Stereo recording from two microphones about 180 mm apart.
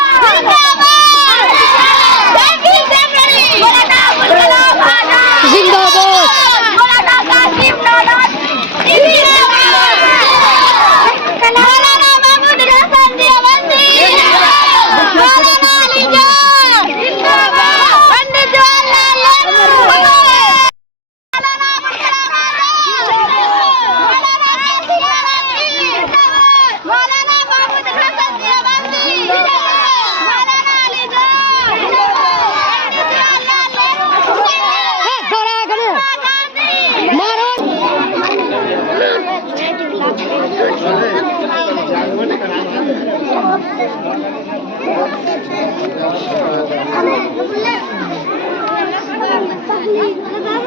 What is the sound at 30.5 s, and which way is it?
Run, 40° right (ahead or behind).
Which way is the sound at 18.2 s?
10° right (ahead or behind).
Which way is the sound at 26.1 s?
50° left (ahead or behind).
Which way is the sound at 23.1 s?
35° left (ahead or behind).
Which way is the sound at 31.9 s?
30° left (ahead or behind).